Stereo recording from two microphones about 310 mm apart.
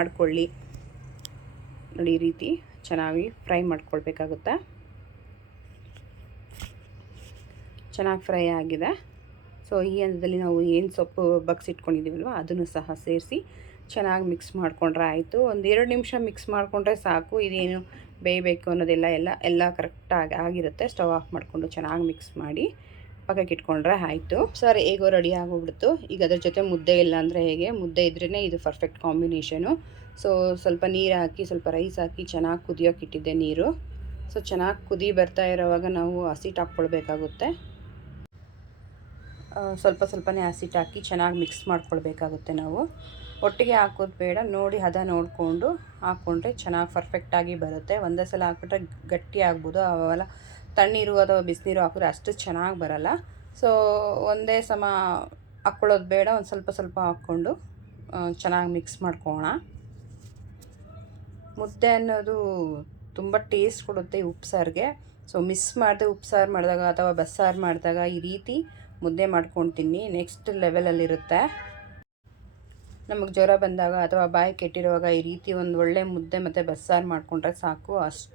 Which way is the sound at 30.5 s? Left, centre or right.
Centre.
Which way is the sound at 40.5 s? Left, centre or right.
Centre.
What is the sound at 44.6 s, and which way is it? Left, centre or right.
Speech, right.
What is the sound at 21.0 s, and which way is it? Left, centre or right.
Speech, right.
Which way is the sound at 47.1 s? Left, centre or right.
Centre.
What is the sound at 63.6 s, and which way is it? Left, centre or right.
Speech, centre.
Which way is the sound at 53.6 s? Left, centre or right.
Centre.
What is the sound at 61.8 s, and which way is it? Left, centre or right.
Speech, centre.